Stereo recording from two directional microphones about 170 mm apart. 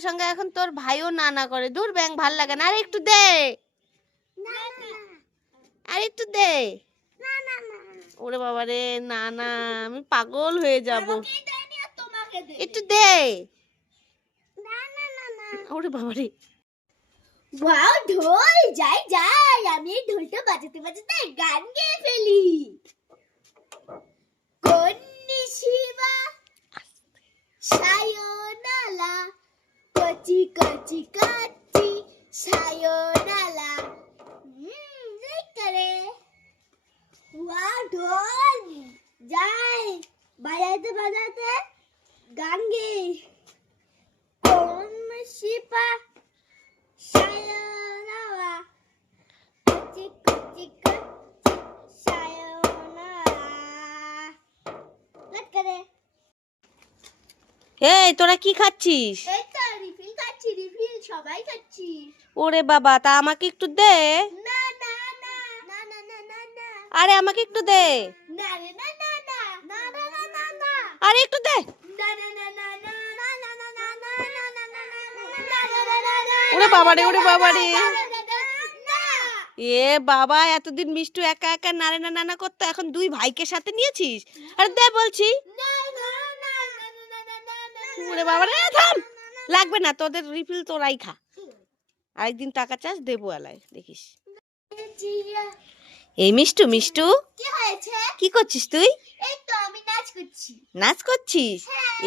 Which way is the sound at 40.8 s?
10° right (ahead or behind).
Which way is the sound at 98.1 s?
5° right (ahead or behind).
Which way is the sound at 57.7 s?
Centre (ahead or behind).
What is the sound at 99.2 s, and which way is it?
A child's voice, 20° right (ahead or behind).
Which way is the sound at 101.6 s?
20° right (ahead or behind).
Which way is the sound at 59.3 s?
15° right (ahead or behind).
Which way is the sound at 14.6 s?
15° right (ahead or behind).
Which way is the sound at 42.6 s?
10° right (ahead or behind).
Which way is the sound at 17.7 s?
20° right (ahead or behind).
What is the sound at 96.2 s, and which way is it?
Speech, centre (ahead or behind).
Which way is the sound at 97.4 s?
20° right (ahead or behind).